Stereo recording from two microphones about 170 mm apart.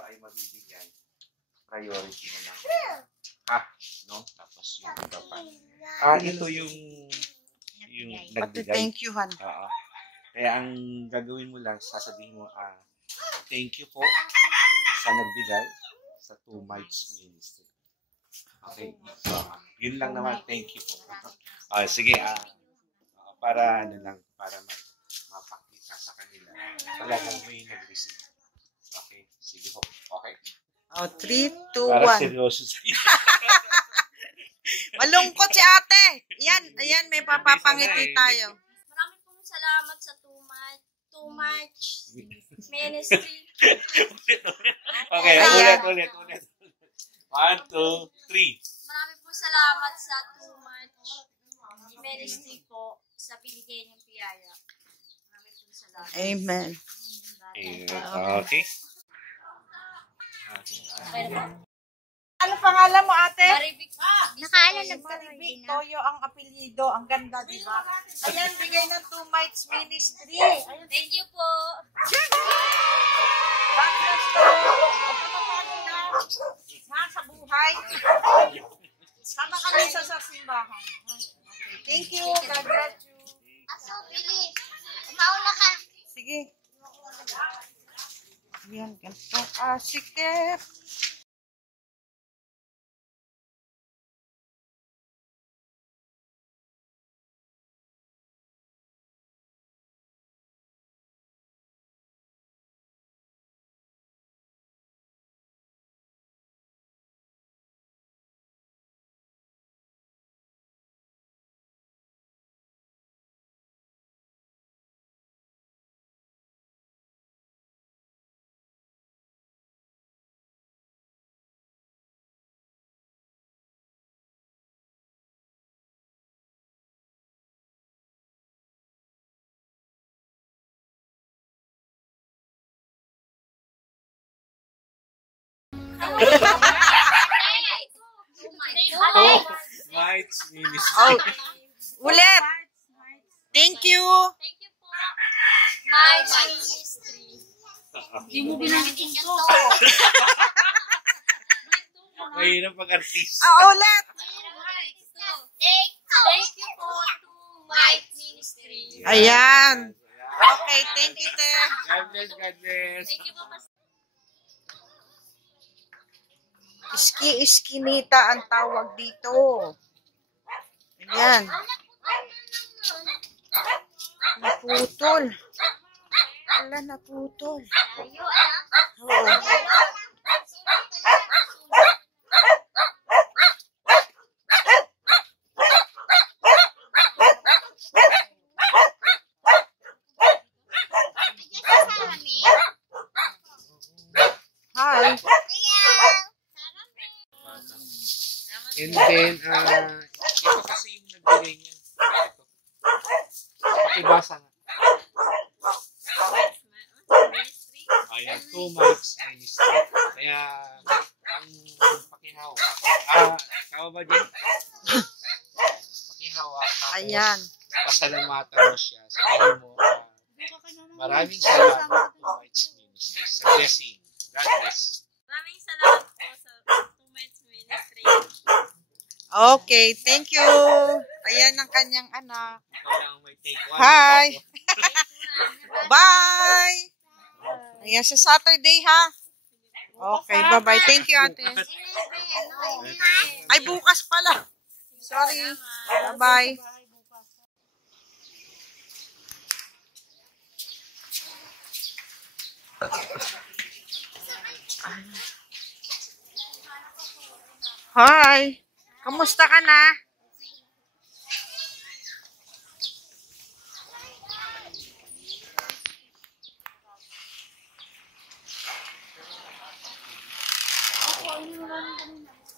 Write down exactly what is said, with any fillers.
ay mabibigyan. Priority na lang. Ah, no? Tapos yung iba pa. Ah, ito yung yung nagbigay. Thank you, Han. Oo. Kaya ang gagawin mo lang, sasabihin mo, ah, thank you po sa nagbigay sa Two Mites Ministry. Okay. So, yun lang naman. Thank you po. Ah, sige, ah, para ano lang, para mapakita sa kanila. Talagang may nag-receive. Okay. Sige po. Okay. Oh, three, two, one. Para seryoso sa'yo. Malungkot si ate. Yan, ayan, may papapangiti tayo. Marami pong salamat sa Two Mites. Two Mites Ministry. Okay, ulit, ulit, ulit. One, two, three. Marami pong salamat sa Two Mites Ministry po sa binigay niyong biyaya. Marami pong salamat. Amen. Okay. Ano pangalan mo, ate? Maribik. Nakaalam na Maribik. Toyo ang apelyido. Ang ganda, di ba? Ayan, bigay ng Two Mites Ministry. Ayan. Thank you po. Bakit to? Nasa buhay. Sama kami sa simbahan. Thank you. God bless you. Aso, Billy. Mauna ka. Sige. Yan, ganito. Ah, sikip. Oh, Mites Ministry. Oh, ulit. Thank you. Thank you po. Mites Ministry. Hindi mo binanggit ito. Mahirap pag-artist. Ah, ulit. Thank you po to Mites Ministry. Ayan. Okay, thank you, te. God bless, God bless. Thank you po, Pastor. Iski-iskinita ang tawag dito. Ayan. Naputol. Ala, naputol. Oo. Hi. And then, uh, ito kasi yung nagbigay niyan. Ito. Pakibasa nga. Ayan, Two Mites Ministry. Kaya, ang pakihawa, ah, kawa ba din? Pakihawa, tapos, ayan. Pasalamatan mo siya. Sabihin mo, uh, maraming salamat Two Mites Ministry sa blessing. God bless. Maraming salamat po sa Two Mites Ministry. Okay, thank you. Ayan ang kanyang anak. Hi. Bye. Ayan sa Saturday, ha? Okay, bye-bye. Thank you, ate. Ay, bukas pala. Sorry. Bye-bye. Hi. Kamusta ka na?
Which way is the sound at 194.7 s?
10° left (ahead or behind).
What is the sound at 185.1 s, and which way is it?
Dog, 20° right (ahead or behind).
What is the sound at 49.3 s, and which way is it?
Speech, 5° left (ahead or behind).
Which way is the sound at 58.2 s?
50° right (ahead or behind).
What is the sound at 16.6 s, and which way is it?
Speech, 45° right (ahead or behind).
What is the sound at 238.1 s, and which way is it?
Speech, centre (ahead or behind).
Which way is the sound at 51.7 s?
Centre (ahead or behind).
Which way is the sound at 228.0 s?
35° right (ahead or behind).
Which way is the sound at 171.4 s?
Centre (ahead or behind).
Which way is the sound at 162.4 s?
55° left (ahead or behind).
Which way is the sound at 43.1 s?
45° right (ahead or behind).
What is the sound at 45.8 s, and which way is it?
Speech, 55° right (ahead or behind).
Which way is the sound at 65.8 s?
15° right (ahead or behind).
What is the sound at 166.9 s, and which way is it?
Speech, 20° left (ahead or behind).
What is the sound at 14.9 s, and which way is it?
Chicken, 15° right (ahead or behind).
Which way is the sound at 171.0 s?
20° left (ahead or behind).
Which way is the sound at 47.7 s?
50° right (ahead or behind).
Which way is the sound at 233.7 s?
5° right (ahead or behind).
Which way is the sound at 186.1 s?
40° right (ahead or behind).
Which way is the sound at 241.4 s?
55° left (ahead or behind).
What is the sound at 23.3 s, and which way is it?
A man's voice, 50° right (ahead or behind).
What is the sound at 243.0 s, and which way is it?
Speech, 5° right (ahead or behind).